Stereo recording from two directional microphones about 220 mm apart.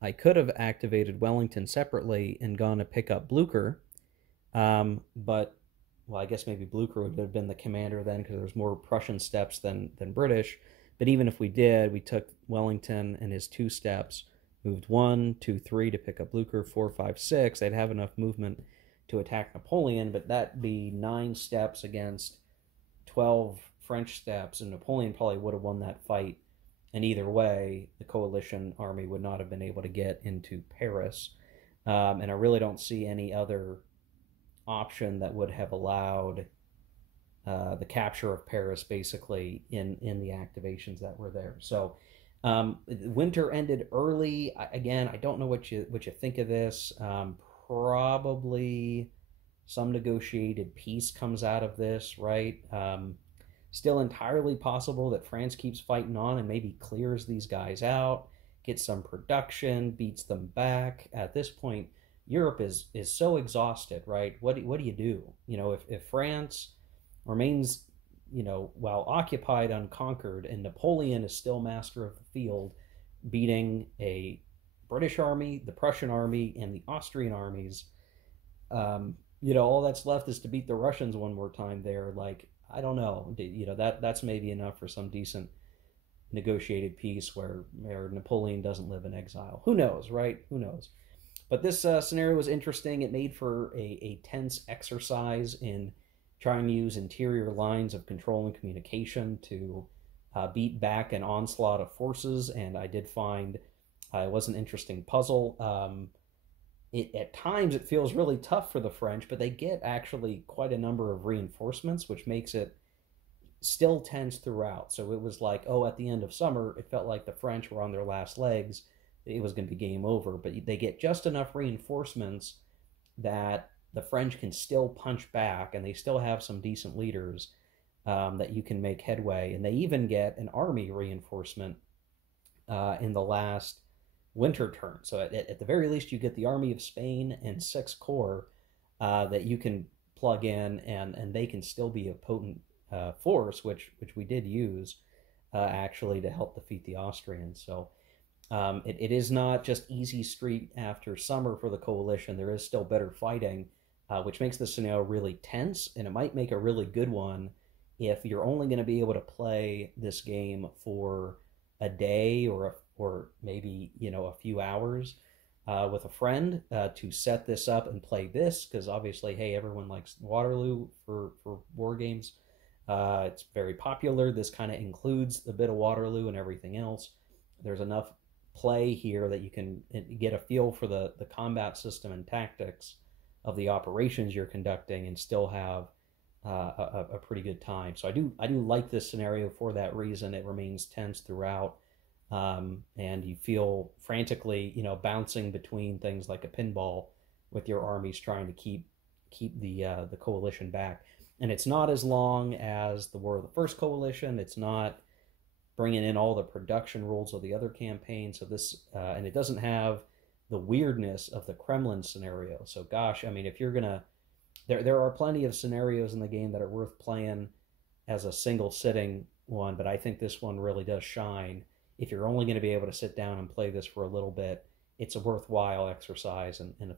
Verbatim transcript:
I could have activated Wellington separately and gone to pick up Blucher, um, but, well, I guess maybe Blucher would have been the commander then because there's more Prussian steppes than, than British. But even if we did, we took Wellington and his two steppes, moved one, two, three to pick up Blucher, four, five, six. They'd have enough movement to attack Napoleon, but that'd be nine steppes against twelve French steppes, and Napoleon probably would have won that fight. And either way, the coalition army would not have been able to get into Paris. Um, and I really don't see any other option that would have allowed uh, the capture of Paris, basically, in, in the activations that were there. So um, winter ended early. I, again, I don't know what you, what you think of this. Um, probably some negotiated peace comes out of this, right? Um, Still entirely possible that France keeps fighting on and maybe clears these guys out, gets some production, beats them back. At this point, Europe is is so exhausted, right? What do, what do you do? You know, if, if France remains, you know, while occupied, unconquered, and Napoleon is still master of the field, beating a British army, the Prussian army, and the Austrian armies, um, you know, all that's left is to beat the Russians one more time there, like, I don't know, you know, that that's maybe enough for some decent negotiated peace where, where Napoleon doesn't live in exile. Who knows, right? Who knows? But this uh, scenario was interesting. It made for a, a tense exercise in trying to use interior lines of control and communication to uh, beat back an onslaught of forces, and I did find uh, it was an interesting puzzle. Um, It, at times it feels really tough for the French, but they get actually quite a number of reinforcements, which makes it still tense throughout. So it was like, oh, at the end of summer, it felt like the French were on their last legs. It was going to be game over, but they get just enough reinforcements that the French can still punch back, and they still have some decent leaders um, that you can make headway. And they even get an army reinforcement uh, in the last winter turn. So at, at the very least, you get the Army of Spain and Sixth Corps uh, that you can plug in, and, and they can still be a potent uh, force, which which we did use uh, actually to help defeat the Austrians. So um, it, it is not just easy street after summer for the coalition. There is still bitter fighting, uh, which makes the scenario really tense, and it might make a really good one if you're only going to be able to play this game for a day or a or maybe, you know, a few hours uh, with a friend uh, to set this up and play this, because obviously, hey, everyone likes Waterloo for, for war games. Uh, it's very popular. This kind of includes a bit of Waterloo and everything else. There's enough play here that you can get a feel for the, the combat system and tactics of the operations you're conducting and still have uh, a, a pretty good time. So I do, I do like this scenario for that reason. It remains tense throughout. Um, and you feel frantically, you know, bouncing between things like a pinball with your armies trying to keep keep the uh, the coalition back. And it's not as long as the War of the First Coalition. It's not bringing in all the production rules of the other campaign. So this, uh, and it doesn't have the weirdness of the Kremlin scenario. So gosh, I mean, if you're gonna, there there are plenty of scenarios in the game that are worth playing as a single sitting one, but I think this one really does shine. If you're only going to be able to sit down and play this for a little bit, it's a worthwhile exercise and, and a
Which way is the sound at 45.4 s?
35° right (ahead or behind).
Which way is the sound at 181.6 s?
30° right (ahead or behind).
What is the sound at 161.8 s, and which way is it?
Speech, 35° right (ahead or behind).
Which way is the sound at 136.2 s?
30° right (ahead or behind).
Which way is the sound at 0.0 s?
40° right (ahead or behind).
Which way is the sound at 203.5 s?
40° right (ahead or behind).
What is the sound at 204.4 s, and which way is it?
Speech, 35° right (ahead or behind).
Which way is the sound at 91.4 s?
35° right (ahead or behind).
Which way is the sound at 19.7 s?
20° right (ahead or behind).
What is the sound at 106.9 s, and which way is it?
Speech, 35° right (ahead or behind).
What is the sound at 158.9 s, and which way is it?
Speech, 30° right (ahead or behind).